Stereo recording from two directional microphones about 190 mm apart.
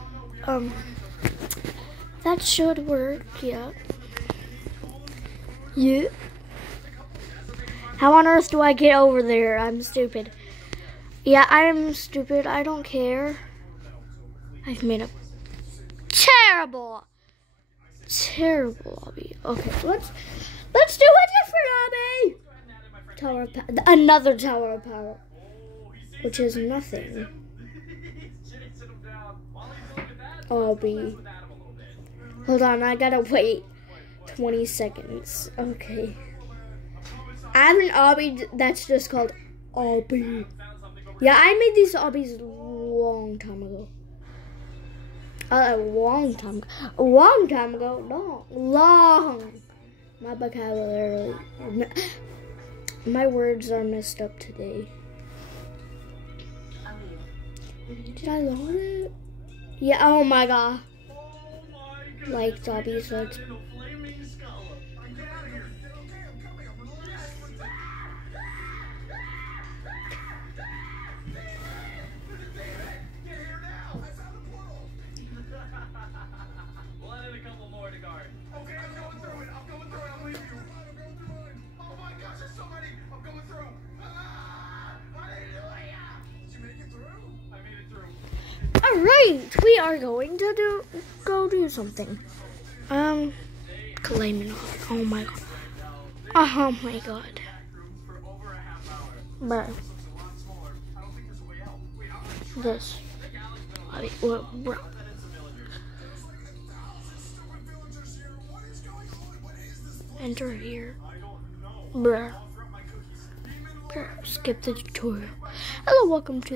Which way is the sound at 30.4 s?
45° left (ahead or behind).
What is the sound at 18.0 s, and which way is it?
A woman's voice, 5° left (ahead or behind).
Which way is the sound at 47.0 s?
40° left (ahead or behind).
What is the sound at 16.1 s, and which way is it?
Meow, 5° left (ahead or behind).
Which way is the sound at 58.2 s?
45° left (ahead or behind).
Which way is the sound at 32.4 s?
45° left (ahead or behind).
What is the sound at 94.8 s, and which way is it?
Speech, 10° left (ahead or behind).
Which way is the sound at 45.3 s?
45° left (ahead or behind).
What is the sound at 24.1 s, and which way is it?
Speech, 25° left (ahead or behind).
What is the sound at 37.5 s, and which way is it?
Speech, 45° left (ahead or behind).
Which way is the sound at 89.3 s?
5° left (ahead or behind).